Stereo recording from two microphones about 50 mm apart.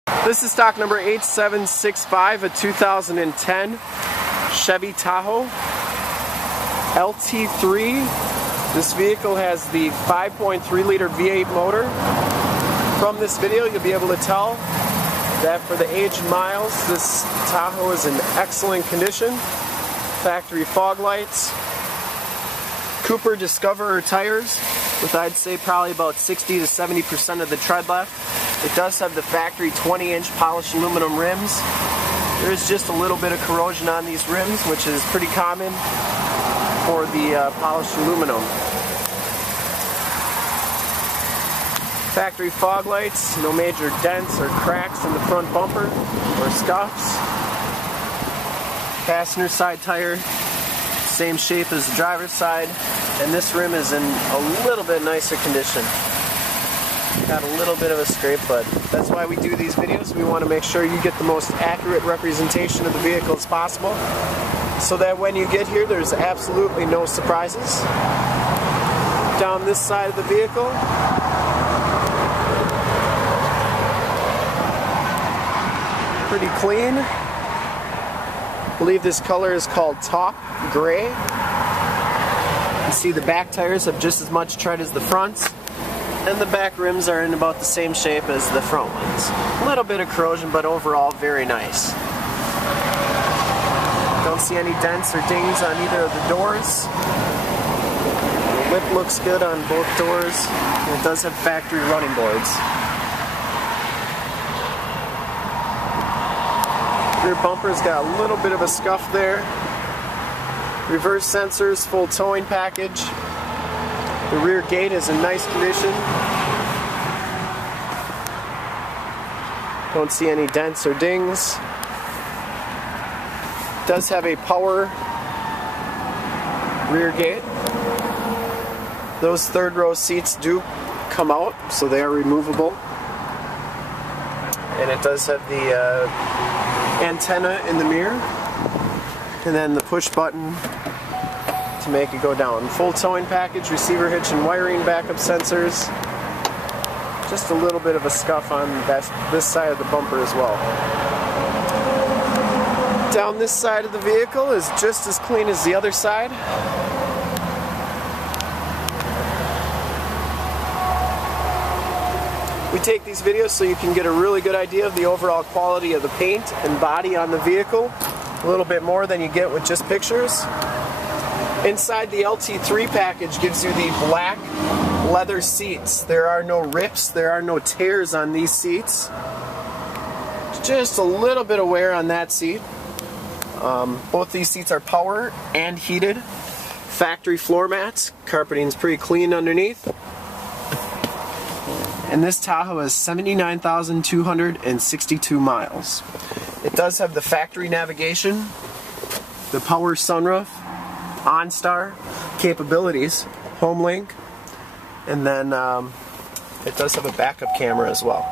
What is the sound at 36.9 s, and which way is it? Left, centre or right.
Speech, right.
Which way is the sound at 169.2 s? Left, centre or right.
Centre.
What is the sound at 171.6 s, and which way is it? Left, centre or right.
Speech, centre.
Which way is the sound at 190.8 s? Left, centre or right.
Right.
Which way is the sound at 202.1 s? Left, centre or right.
Right.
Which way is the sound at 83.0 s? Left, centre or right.
Right.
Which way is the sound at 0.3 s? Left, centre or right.
Centre.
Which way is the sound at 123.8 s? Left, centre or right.
Right.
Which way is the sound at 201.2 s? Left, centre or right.
Right.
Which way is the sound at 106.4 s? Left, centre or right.
Left.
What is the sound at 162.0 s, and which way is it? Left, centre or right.
Speech, centre.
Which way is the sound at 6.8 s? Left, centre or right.
Centre.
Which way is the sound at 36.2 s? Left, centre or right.
Right.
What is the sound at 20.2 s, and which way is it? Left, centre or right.
Speech, centre.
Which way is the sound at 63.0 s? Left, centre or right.
Centre.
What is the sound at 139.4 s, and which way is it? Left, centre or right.
Speech, centre.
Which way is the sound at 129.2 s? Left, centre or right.
Centre.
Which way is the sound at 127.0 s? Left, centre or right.
Right.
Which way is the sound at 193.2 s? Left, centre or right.
Centre.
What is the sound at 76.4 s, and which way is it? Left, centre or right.
Speech, centre.